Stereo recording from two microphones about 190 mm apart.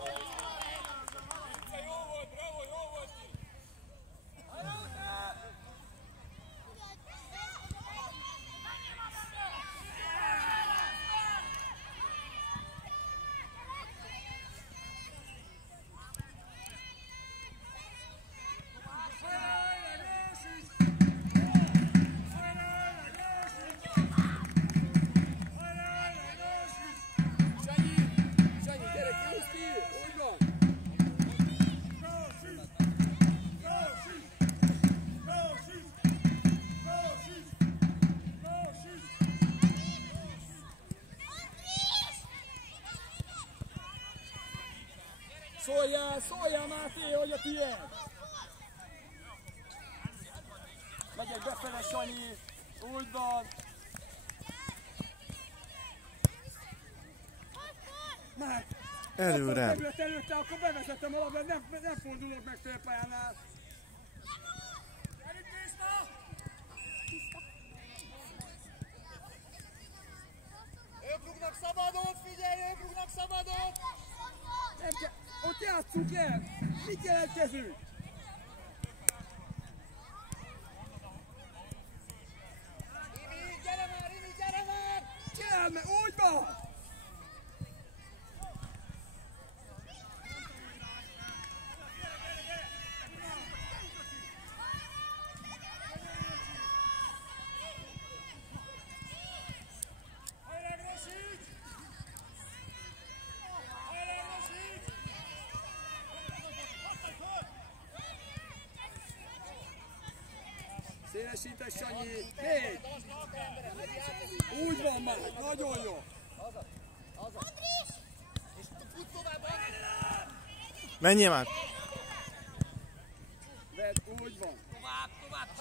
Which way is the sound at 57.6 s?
Centre (ahead or behind).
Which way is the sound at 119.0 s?
55° left (ahead or behind).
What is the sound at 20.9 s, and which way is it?
Music, 55° right (ahead or behind).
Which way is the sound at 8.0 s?
25° right (ahead or behind).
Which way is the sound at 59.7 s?
50° right (ahead or behind).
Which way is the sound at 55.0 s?
55° right (ahead or behind).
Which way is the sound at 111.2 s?
55° right (ahead or behind).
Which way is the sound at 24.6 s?
60° right (ahead or behind).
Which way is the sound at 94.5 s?
55° right (ahead or behind).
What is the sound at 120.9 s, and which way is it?
Speech, 15° left (ahead or behind).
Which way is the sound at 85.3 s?
55° right (ahead or behind).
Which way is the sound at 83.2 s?
50° left (ahead or behind).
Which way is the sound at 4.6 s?
15° right (ahead or behind).